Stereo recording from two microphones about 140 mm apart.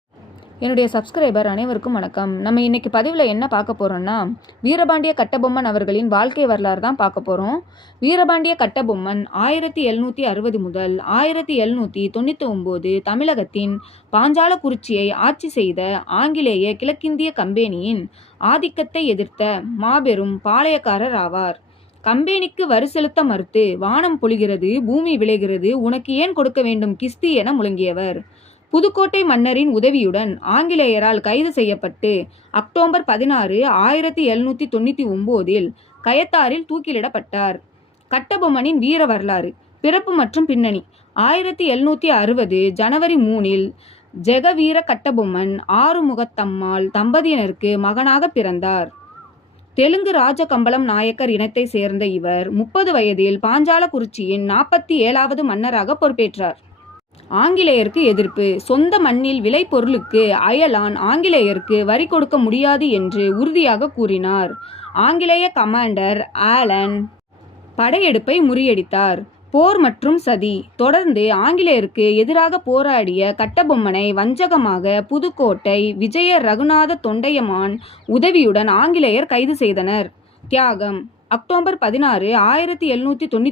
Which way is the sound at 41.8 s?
50° left (ahead or behind).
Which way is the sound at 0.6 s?
35° left (ahead or behind).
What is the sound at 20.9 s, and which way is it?
Speech, 45° left (ahead or behind).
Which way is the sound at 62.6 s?
45° left (ahead or behind).